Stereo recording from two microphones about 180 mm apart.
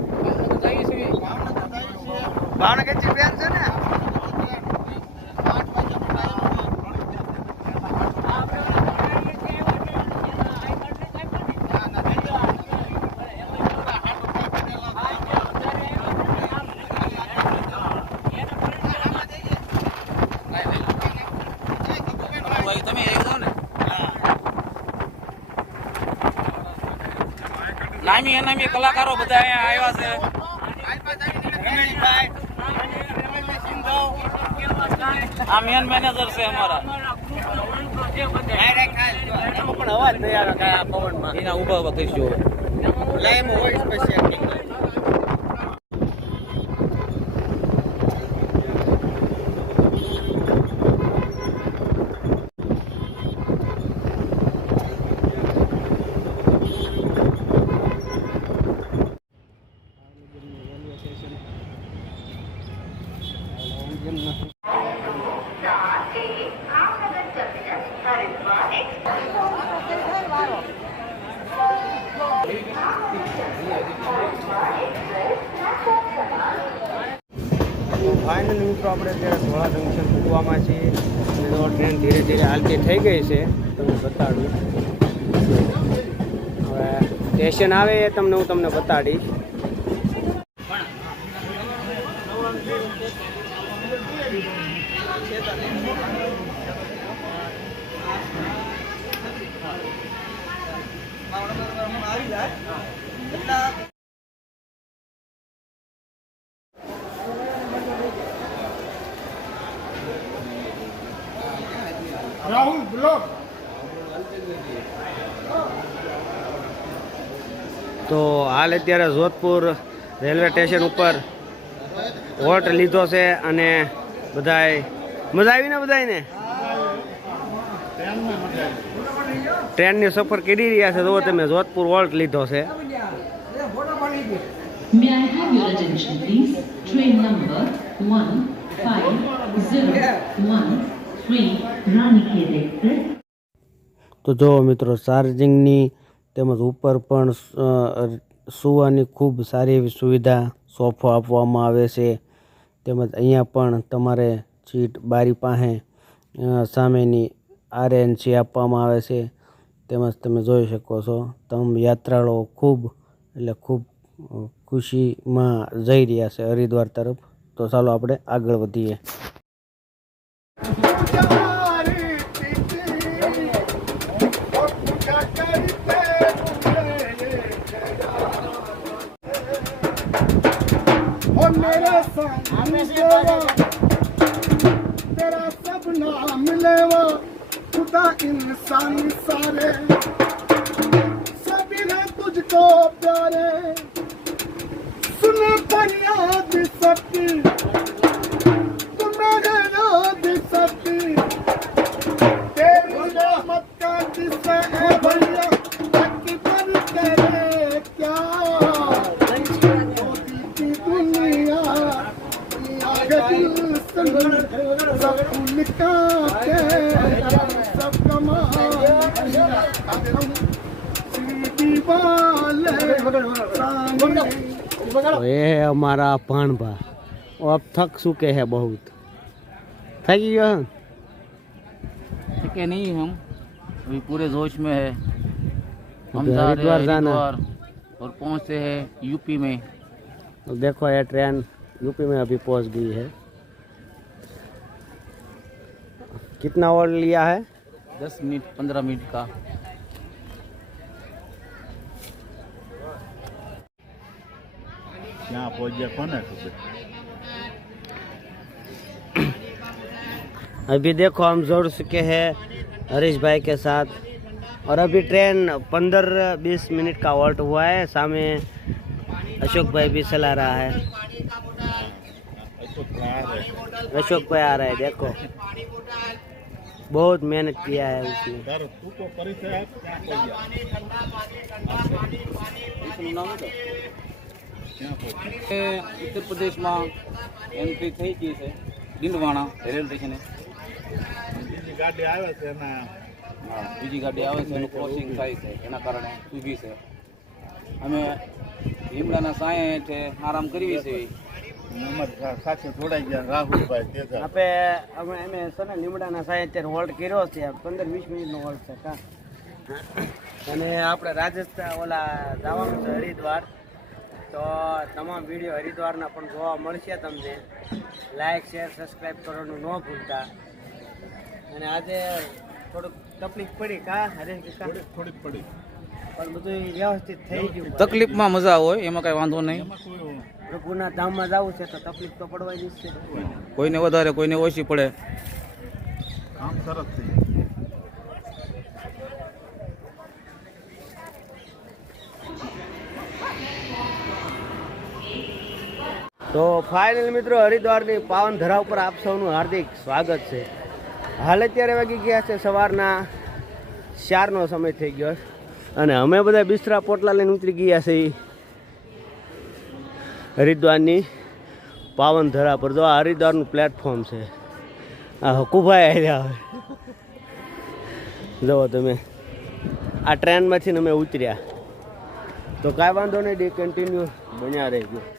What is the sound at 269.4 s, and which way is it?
A man's voice, 15° left (ahead or behind).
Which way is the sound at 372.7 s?
15° right (ahead or behind).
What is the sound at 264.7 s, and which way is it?
A man's voice, 15° left (ahead or behind).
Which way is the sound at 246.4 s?
20° right (ahead or behind).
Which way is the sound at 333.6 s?
Centre (ahead or behind).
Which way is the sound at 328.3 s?
Centre (ahead or behind).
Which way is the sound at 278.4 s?
90° right.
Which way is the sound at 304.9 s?
10° right (ahead or behind).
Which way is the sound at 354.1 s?
10° right (ahead or behind).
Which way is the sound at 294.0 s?
30° right (ahead or behind).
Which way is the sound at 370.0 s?
5° left (ahead or behind).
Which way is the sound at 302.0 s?
10° right (ahead or behind).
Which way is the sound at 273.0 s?
90° right.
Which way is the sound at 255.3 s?
25° right (ahead or behind).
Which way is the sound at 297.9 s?
25° right (ahead or behind).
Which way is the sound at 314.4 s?
5° right (ahead or behind).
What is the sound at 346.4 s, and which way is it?
Speech, 15° right (ahead or behind).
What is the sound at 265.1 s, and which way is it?
A man's voice, 5° left (ahead or behind).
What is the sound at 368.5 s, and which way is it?
Speech, 20° left (ahead or behind).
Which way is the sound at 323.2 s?
5° right (ahead or behind).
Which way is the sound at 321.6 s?
25° right (ahead or behind).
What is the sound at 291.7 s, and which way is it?
Speech, 75° right (ahead or behind).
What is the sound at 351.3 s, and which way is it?
Speech, 10° right (ahead or behind).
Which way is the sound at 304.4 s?
5° right (ahead or behind).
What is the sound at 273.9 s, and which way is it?
A man's voice, 10° left (ahead or behind).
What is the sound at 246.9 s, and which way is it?
A man's voice, centre (ahead or behind).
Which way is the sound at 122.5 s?
Centre (ahead or behind).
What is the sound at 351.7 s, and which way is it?
Speech, 10° right (ahead or behind).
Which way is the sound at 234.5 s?
5° left (ahead or behind).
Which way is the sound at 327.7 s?
Centre (ahead or behind).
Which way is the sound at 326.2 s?
25° right (ahead or behind).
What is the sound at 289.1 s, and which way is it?
Speech, 20° right (ahead or behind).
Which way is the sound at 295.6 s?
20° right (ahead or behind).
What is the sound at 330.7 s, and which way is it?
Speech, 15° right (ahead or behind).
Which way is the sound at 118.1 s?
Centre (ahead or behind).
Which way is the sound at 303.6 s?
55° right (ahead or behind).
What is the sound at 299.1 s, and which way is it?
Speech, 25° right (ahead or behind).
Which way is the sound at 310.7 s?
10° right (ahead or behind).